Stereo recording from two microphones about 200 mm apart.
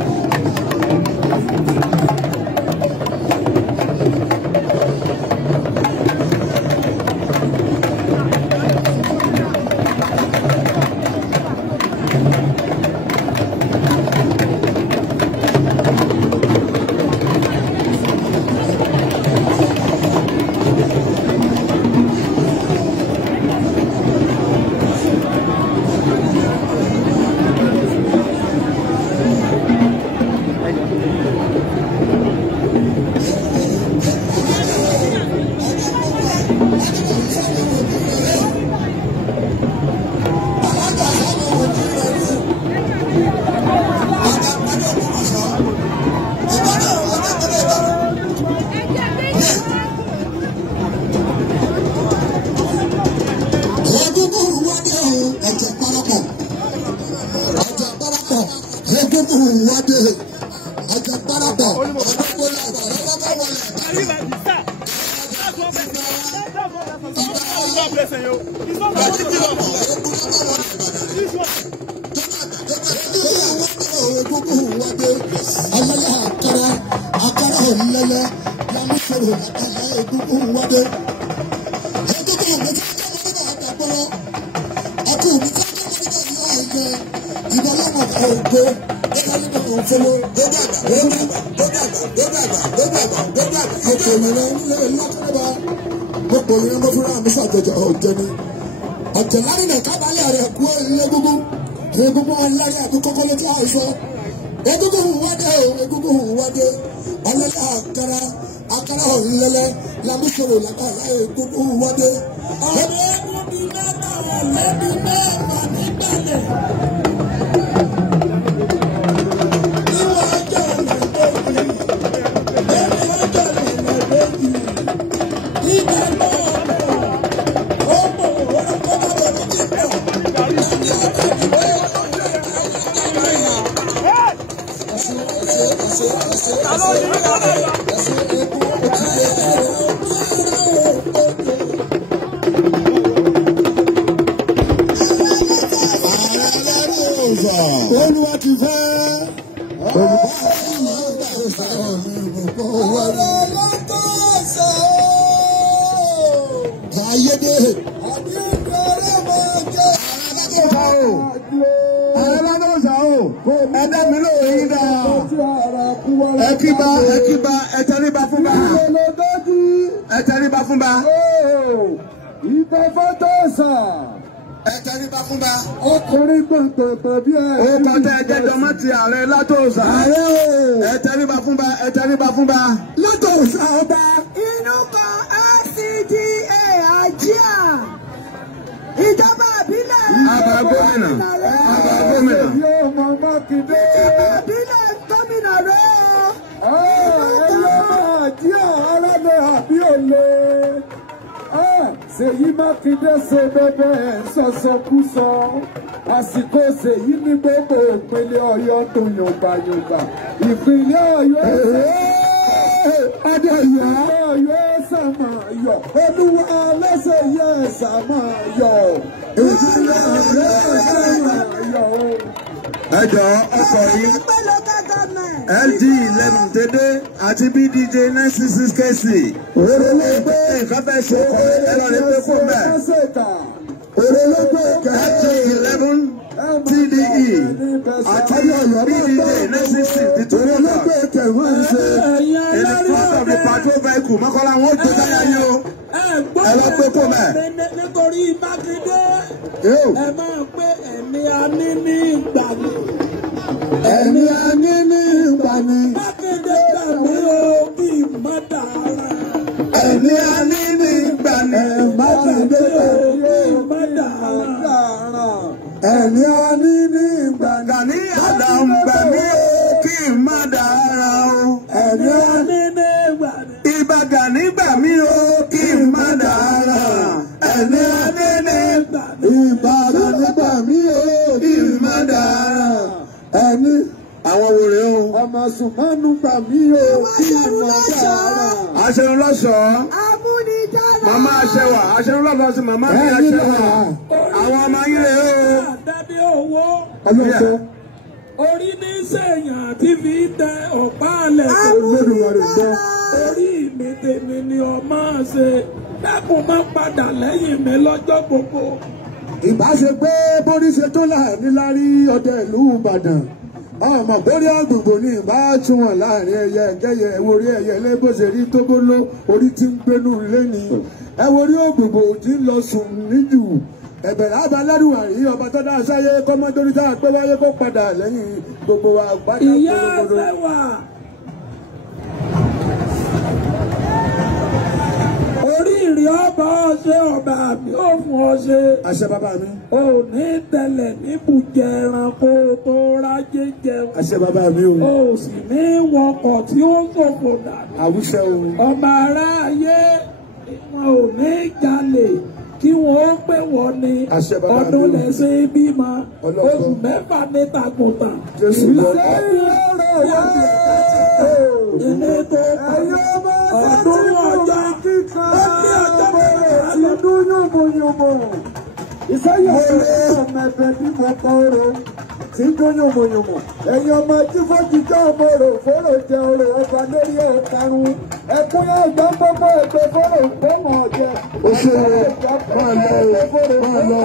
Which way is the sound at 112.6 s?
45° left (ahead or behind).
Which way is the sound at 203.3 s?
60° left (ahead or behind).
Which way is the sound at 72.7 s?
45° left (ahead or behind).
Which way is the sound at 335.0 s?
55° left (ahead or behind).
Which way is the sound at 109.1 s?
10° left (ahead or behind).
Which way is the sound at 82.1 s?
40° left (ahead or behind).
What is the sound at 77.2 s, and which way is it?
Music, 35° left (ahead or behind).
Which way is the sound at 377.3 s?
55° left (ahead or behind).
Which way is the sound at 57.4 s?
50° left (ahead or behind).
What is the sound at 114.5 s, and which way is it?
Music, 45° left (ahead or behind).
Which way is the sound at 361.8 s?
55° left (ahead or behind).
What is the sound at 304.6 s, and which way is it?
A man's voice, 60° left (ahead or behind).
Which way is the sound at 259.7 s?
50° left (ahead or behind).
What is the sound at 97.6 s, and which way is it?
Music, 50° left (ahead or behind).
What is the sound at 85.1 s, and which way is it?
Music, 45° left (ahead or behind).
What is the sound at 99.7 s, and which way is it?
Speech, 45° left (ahead or behind).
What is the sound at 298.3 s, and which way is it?
A man's voice, 60° left (ahead or behind).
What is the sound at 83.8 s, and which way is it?
Music, 45° left (ahead or behind).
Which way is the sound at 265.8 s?
55° left (ahead or behind).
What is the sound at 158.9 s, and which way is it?
Music, 50° left (ahead or behind).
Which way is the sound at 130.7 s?
55° left (ahead or behind).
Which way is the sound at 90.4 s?
50° left (ahead or behind).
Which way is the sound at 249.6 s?
55° left (ahead or behind).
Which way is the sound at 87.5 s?
45° left (ahead or behind).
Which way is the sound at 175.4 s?
55° left (ahead or behind).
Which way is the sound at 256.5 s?
50° left (ahead or behind).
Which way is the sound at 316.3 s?
55° left (ahead or behind).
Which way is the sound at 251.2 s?
45° left (ahead or behind).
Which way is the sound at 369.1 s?
50° left (ahead or behind).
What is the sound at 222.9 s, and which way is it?
Speech, 55° left (ahead or behind).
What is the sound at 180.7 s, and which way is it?
Speech, 60° left (ahead or behind).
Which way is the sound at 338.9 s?
60° left (ahead or behind).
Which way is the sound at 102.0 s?
45° left (ahead or behind).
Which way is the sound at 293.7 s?
60° left (ahead or behind).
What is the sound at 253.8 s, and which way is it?
Music, 50° left (ahead or behind).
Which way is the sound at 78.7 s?
45° left (ahead or behind).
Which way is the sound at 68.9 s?
50° left (ahead or behind).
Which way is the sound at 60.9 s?
50° left (ahead or behind).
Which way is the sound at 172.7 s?
55° left (ahead or behind).